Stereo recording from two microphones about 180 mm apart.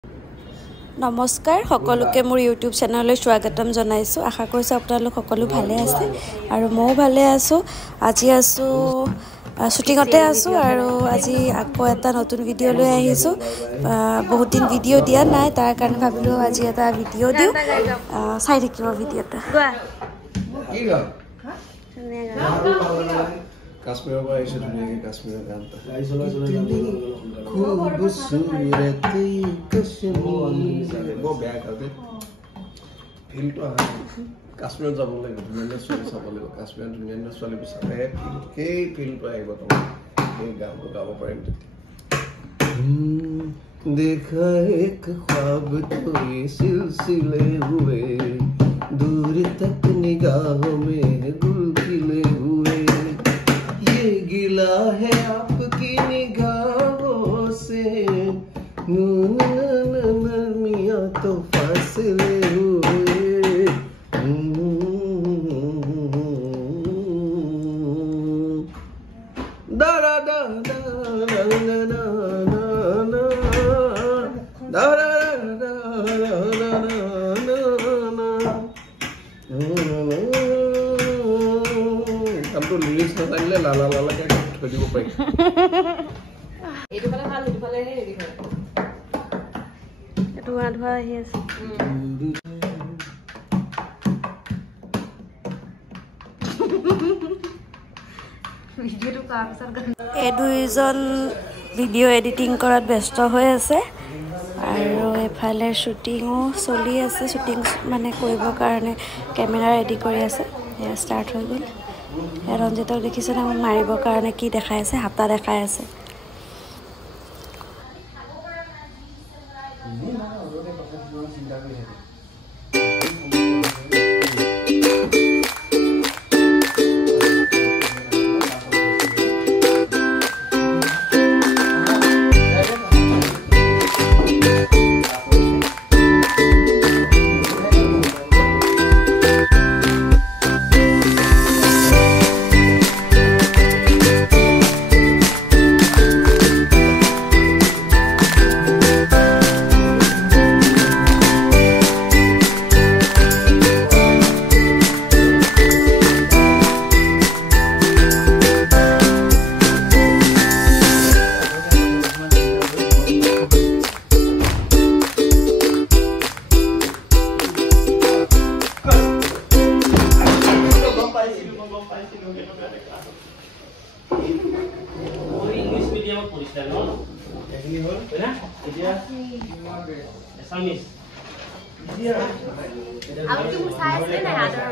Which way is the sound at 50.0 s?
Centre (ahead or behind).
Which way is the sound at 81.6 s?
Centre (ahead or behind).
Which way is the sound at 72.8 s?
Centre (ahead or behind).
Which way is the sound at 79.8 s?
Centre (ahead or behind).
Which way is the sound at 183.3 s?
10° right (ahead or behind).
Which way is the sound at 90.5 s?
5° right (ahead or behind).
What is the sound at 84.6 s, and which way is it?
Speech, 30° right (ahead or behind).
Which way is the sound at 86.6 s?
Centre (ahead or behind).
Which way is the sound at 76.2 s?
Centre (ahead or behind).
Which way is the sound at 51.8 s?
Centre (ahead or behind).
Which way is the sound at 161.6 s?
Centre (ahead or behind).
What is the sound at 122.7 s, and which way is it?
Music, 5° left (ahead or behind).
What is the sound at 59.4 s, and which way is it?
Singing, centre (ahead or behind).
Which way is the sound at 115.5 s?
Centre (ahead or behind).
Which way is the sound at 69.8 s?
Centre (ahead or behind).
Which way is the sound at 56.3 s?
55° right (ahead or behind).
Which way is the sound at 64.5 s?
Centre (ahead or behind).